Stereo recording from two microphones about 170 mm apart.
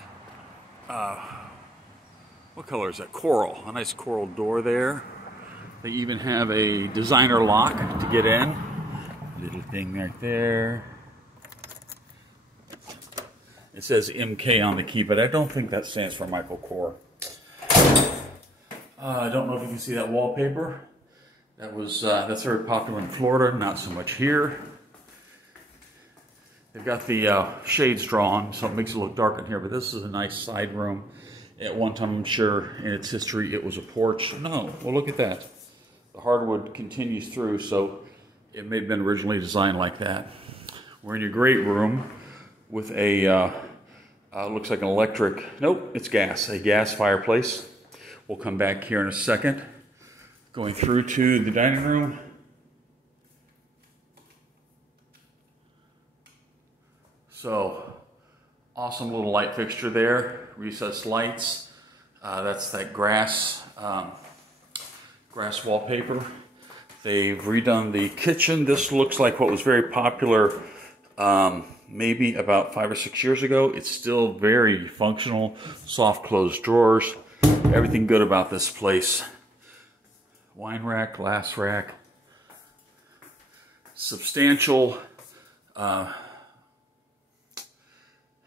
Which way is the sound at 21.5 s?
20° right (ahead or behind).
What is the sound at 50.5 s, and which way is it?
Speech, 35° right (ahead or behind).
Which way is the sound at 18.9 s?
20° right (ahead or behind).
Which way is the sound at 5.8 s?
20° right (ahead or behind).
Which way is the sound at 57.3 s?
15° right (ahead or behind).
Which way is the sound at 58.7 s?
20° right (ahead or behind).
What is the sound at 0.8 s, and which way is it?
Speech, centre (ahead or behind).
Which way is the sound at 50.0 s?
15° right (ahead or behind).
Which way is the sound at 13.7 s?
20° right (ahead or behind).